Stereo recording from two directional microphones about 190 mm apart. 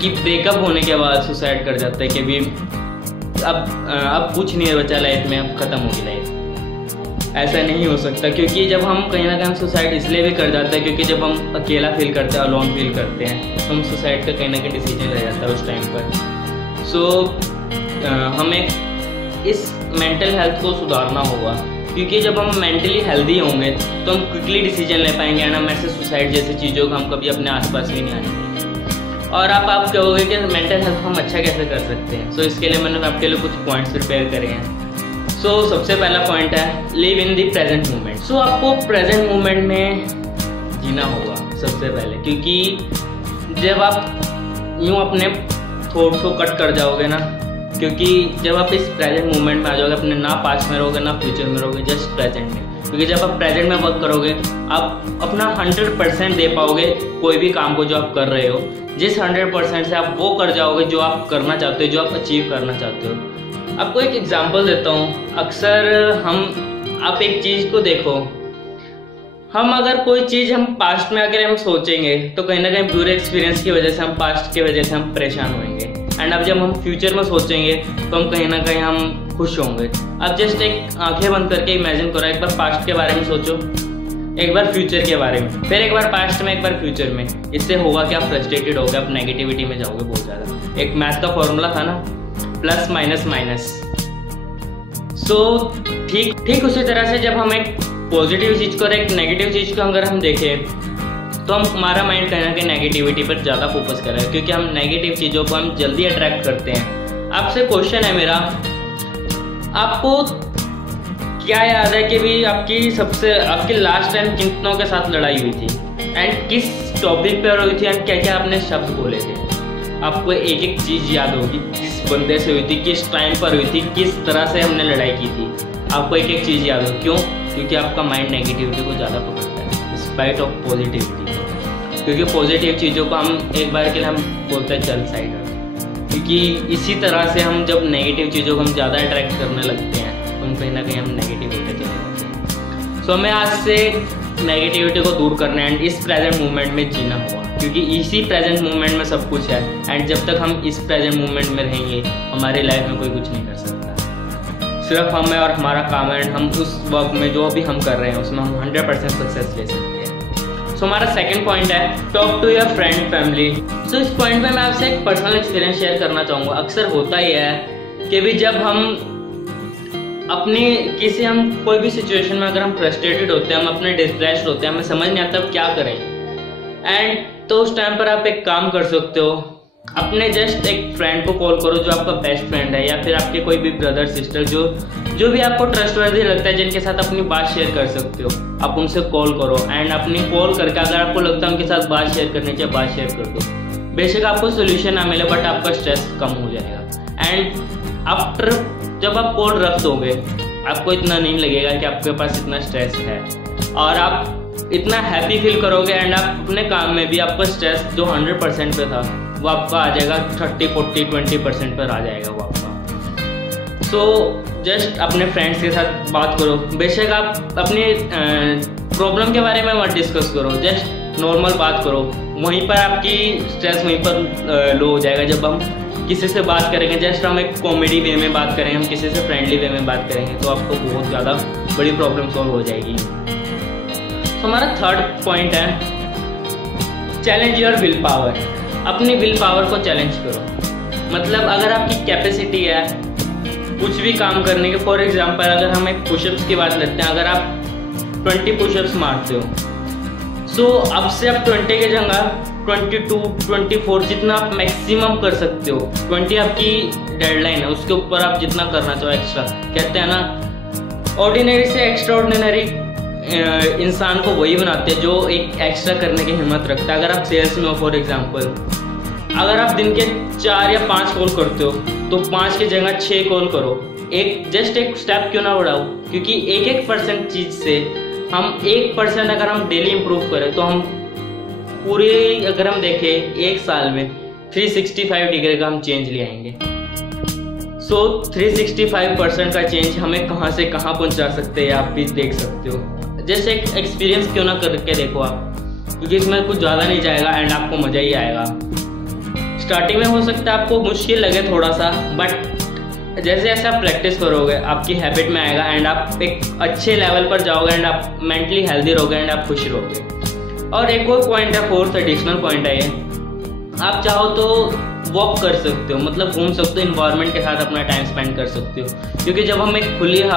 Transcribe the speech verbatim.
कि ब्रेकअप होने के बाद सुसाइड कर जाता है कि भी अब अब कुछ नहीं है बचा लाइफ में, अब ख़त्म होगी लाइफ। ऐसा नहीं हो सकता, क्योंकि जब हम कहीं ना कहीं सुसाइड इसलिए भी कर जाते हैं क्योंकि जब हम अकेला फील करते हैं, अलोन फील करते हैं, तो हम सुसाइड का कहीं ना कहीं डिसीजन रह जाता है उस टाइम पर। सो so, हमें इस मेंटल हेल्थ को सुधारना होगा, क्योंकि जब हम मेंटली हेल्दी होंगे तो हम क्विकली डिसीजन ले पाएंगे एंड हम ऐसे सुसाइड जैसी चीज़ों को हम कभी अपने आसपास भी नहीं आएंगे। और आप आप कहोगे कि मेंटल हेल्थ हम अच्छा कैसे कर सकते हैं। सो so, इसके लिए मैंने आपके लिए कुछ पॉइंट्स प्रिपेयर करे हैं। सो so, सबसे पहला पॉइंट है live in the present moment. सो आपको प्रेजेंट मोमेंट में जीना होगा सबसे पहले, क्योंकि जब आप यूँ अपने थॉट्स को कट कर जाओगे ना, क्योंकि जब आप इस प्रेजेंट मोमेंट में आ जाओगे, अपने ना पास्ट में रहोगे ना फ्यूचर में रहोगे, जस्ट प्रेजेंट में, क्योंकि जब आप प्रेजेंट में वर्क करोगे आप अपना हंड्रेड परसेंट दे पाओगे कोई भी काम को जो आप कर रहे हो। जिस हंड्रेड परसेंट से आप वो कर जाओगे जो आप करना चाहते हो, जो आप अचीव करना चाहते हो। आपको एक एग्जांपल देता हूँ। अक्सर हम आप एक चीज़ को देखो, हम अगर कोई चीज़ हम पास्ट में अगर हम सोचेंगे तो कहीं ना कहीं बुरे एक्सपीरियंस की वजह से हम पास्ट की वजह से हम परेशान होंगे, एंड अब जब हम फ्यूचर में सोचेंगे तो हम कहीं ना कहीं हम खुश होंगे। अब जस्ट एक आंखें बंद करके इमेजिन करो, एक बार पास्ट के बारे में सोचो, एक बार फ्यूचर के बारे में, फिर एक बार पास्ट में, एक बार फ्यूचर में। इससे होगा कि आप फ्रस्ट्रेटेड हो गए, आप नेगेटिविटी में जाओगे बहुत ज़्यादा। एक मैथ का फॉर्मूला था ना, प्लस माइनस माइनस। सो ठीक ठीक उसी तरह से जब हम एक पॉजिटिव चीज़ को और एक नेगेटिव चीज़ को अगर हम देखें तो हम हमारा माइंड कहीं ना कहीं नेगेटिविटी पर ज़्यादा फोकस करेगा, क्योंकि हम नेगेटिव चीज़ों को हम जल्दी अट्रैक्ट करते हैं। आपसे क्वेश्चन है मेरा, आपको क्या याद है कि भी आपकी सबसे आपकी लास्ट टाइम कितनों के साथ लड़ाई हुई थी एंड किस टॉपिक पर हुई थी एंड क्या क्या आपने शब्द बोले थे? आपको एक एक चीज़ याद होगी, किस बंदे से हुई थी, किस टाइम पर हुई थी, किस तरह से हमने लड़ाई की थी। आपको एक एक चीज़ याद हो। क्यों? क्योंकि आपका माइंड नेगेटिविटी को ज़्यादा पकड़ता है स्पाइट ऑफ पॉजिटिविटी, क्योंकि पॉजिटिव चीज़ों को हम एक बार के लिए हम बोलते हैं चल साइड, क्योंकि इसी तरह से हम जब नेगेटिव चीज़ों को हम ज़्यादा अट्रैक्ट करने लगते हैं तो हम कहीं ना कहीं हम नेगेटिव होते चले जाते हैं। सो हमें आज से नेगेटिविटी को दूर करना है एंड इस प्रेजेंट मोमेंट में जीना होगा, क्योंकि इसी प्रेजेंट मोमेंट में सब कुछ है एंड जब तक हम इस प्रेजेंट मोमेंट में रहेंगे हमारी लाइफ में कोई कुछ नहीं कर सकता। सिर्फ हमें और हमारा काम है, हम उस वर्क में जो भी हम कर रहे हैं उसमें हम हंड्रेड परसेंट सक्सेस ले सकते हैं। सो हमारा सेकंड पॉइंट है talk to your friend family. सो इस पॉइंट में मैं आपसे एक पर्सनल एक्सपीरियंस शेयर करना चाहूँगा। अक्सर होता ही है कि भी जब हम अपनी किसी हम कोई भी सिचुएशन में अगर हम फ्रस्ट्रेटेड होते हैं, हम अपने डिप्रेस्ड होते हैं, हमें समझ नहीं आता अब क्या करें, एंड तो उस टाइम पर आप एक काम कर सकते हो, अपने जस्ट एक फ्रेंड को कॉल करो जो आपका बेस्ट फ्रेंड है, या फिर आपके कोई भी ब्रदर सिस्टर जो जो भी आपको ट्रस्टवर्दी लगता है, जिनके साथ अपनी बात शेयर कर सकते हो, आप उनसे कॉल करो। एंड अपनी कॉल करके अगर आपको लगता है उनके साथ बात शेयर करनी चाहिए, बात शेयर कर दो। बेशक आपको सोल्यूशन ना मिले बट आपका स्ट्रेस कम हो जाएगा। एंड आफ्टर जब आप कॉल रख दोगे आपको इतना नहीं लगेगा कि आपके पास इतना स्ट्रेस है, और आप इतना हैप्पी फील करोगे। एंड आप अपने काम में भी आपका स्ट्रेस जो हंड्रेड परसेंट पे था वो आपका आ जाएगा थर्टी फोर्टी ट्वेंटी परसेंट पर आ जाएगा वो आपका। सो जस्ट अपने फ्रेंड्स के साथ बात करो। बेशक आप अपनी प्रॉब्लम के बारे में मत डिस्कस करो, जस्ट नॉर्मल बात करो। वहीं पर आपकी स्ट्रेस वहीं पर लो हो जाएगा। जब हम किसी से बात करेंगे, जस्ट हम एक कॉमेडी वे में बात करेंगे, हम किसी से फ्रेंडली वे में बात करेंगे, तो आपको बहुत ज़्यादा बड़ी प्रॉब्लम सॉल्व हो जाएगी। तो हमारा थर्ड पॉइंट है चैलेंज योर विल पावर। अपनी विल पावर को चैलेंज करो। मतलब अगर आपकी कैपेसिटी है कुछ भी काम करने के, फॉर एग्जांपल अगर हम एक पुशअप्स की बात लेते हैं, अगर आप ट्वेंटी पुशअप्स मारते हो, सो अब से आप ट्वेंटी के जगह ट्वेंटी टू, ट्वेंटी फोर जितना आप मैक्सिमम कर सकते हो। ट्वेंटी आपकी डेडलाइन है, उसके ऊपर आप जितना करना चाहो एक्स्ट्रा। कहते हैं ना, ऑर्डिनरी से एक्स्ट्रा ऑर्डिनरी इंसान को वही बनाते हैं जो एक एक्स्ट्रा करने की हिम्मत रखता है। अगर आप सेल्स में हो फॉर एग्जांपल, अगर आप दिन के चार या पाँच कॉल करते हो तो पाँच की जगह छः कॉल करो। एक जस्ट एक स्टेप क्यों ना बढ़ाओ, क्योंकि एक एक परसेंट चीज़ से हम एक परसेंट अगर हम डेली इम्प्रूव करें तो हम पूरे अगर हम देखें एक साल में थ्री सिक्सटी फाइव डिग्री का हम चेंज ले आएंगे। So three sixty five percent का चेंज हमें कहाँ से कहाँ पहुँचा सकते हैं आप भी देख सकते हो। जैसे एक एक्सपीरियंस क्यों ना करके देखो आप, क्योंकि इसमें कुछ ज़्यादा नहीं जाएगा एंड आपको मज़ा ही आएगा। स्टार्टिंग में हो सकता है आपको मुश्किल लगे थोड़ा सा, बट जैसे जैसे आप प्रैक्टिस करोगे आपकी हैबिट में आएगा एंड आप एक अच्छे लेवल पर जाओगे एंड आप मेंटली हेल्दी रहोगे एंड आप खुश रहोगे। और एक और पॉइंट है, फोर्थ एडिशनल पॉइंट है ये, आप चाहो तो वॉक कर सकते हो, मतलब घूम सकते हो, इन्वायरमेंट के साथ अपना टाइम स्पेंड कर सकते हो। क्योंकि जब हम एक खुली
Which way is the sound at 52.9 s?
5° right (ahead or behind).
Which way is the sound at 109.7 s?
Centre (ahead or behind).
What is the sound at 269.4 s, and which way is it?
Speech, 5° right (ahead or behind).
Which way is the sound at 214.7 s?
5° right (ahead or behind).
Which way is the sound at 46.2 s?
Centre (ahead or behind).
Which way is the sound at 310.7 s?
Centre (ahead or behind).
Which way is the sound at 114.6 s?
Centre (ahead or behind).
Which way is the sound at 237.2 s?
5° right (ahead or behind).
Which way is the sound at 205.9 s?
5° right (ahead or behind).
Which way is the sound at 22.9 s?
Centre (ahead or behind).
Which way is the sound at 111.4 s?
Centre (ahead or behind).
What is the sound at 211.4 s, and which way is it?
Speech, 5° right (ahead or behind).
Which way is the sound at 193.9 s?
5° right (ahead or behind).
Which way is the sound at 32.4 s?
Centre (ahead or behind).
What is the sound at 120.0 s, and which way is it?
Speech, centre (ahead or behind).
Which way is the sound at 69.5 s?
Centre (ahead or behind).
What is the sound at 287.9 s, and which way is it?
Speech, 5° right (ahead or behind).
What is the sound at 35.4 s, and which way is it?
Speech, centre (ahead or behind).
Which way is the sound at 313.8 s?
5° right (ahead or behind).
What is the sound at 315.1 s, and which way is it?
Speech, 5° right (ahead or behind).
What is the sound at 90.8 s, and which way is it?
Speech, centre (ahead or behind).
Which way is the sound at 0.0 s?
Centre (ahead or behind).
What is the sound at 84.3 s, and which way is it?
Speech, centre (ahead or behind).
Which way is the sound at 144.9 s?
Centre (ahead or behind).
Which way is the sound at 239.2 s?
5° right (ahead or behind).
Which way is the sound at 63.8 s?
Centre (ahead or behind).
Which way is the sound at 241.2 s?
5° right (ahead or behind).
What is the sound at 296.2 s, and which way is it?
Speech, centre (ahead or behind).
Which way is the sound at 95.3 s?
5° right (ahead or behind).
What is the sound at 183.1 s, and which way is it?
Speech, 5° right (ahead or behind).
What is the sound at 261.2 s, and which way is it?
Speech, centre (ahead or behind).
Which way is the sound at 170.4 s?
Centre (ahead or behind).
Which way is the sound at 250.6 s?
5° right (ahead or behind).